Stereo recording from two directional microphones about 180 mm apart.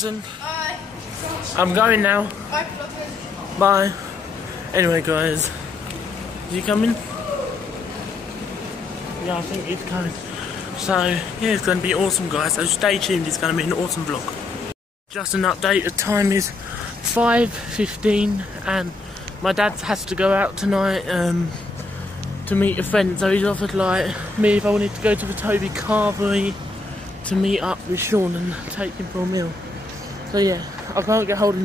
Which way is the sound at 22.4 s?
10° left (ahead or behind).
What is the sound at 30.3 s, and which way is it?
Speech, 20° right (ahead or behind).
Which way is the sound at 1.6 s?
10° right (ahead or behind).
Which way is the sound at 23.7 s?
5° right (ahead or behind).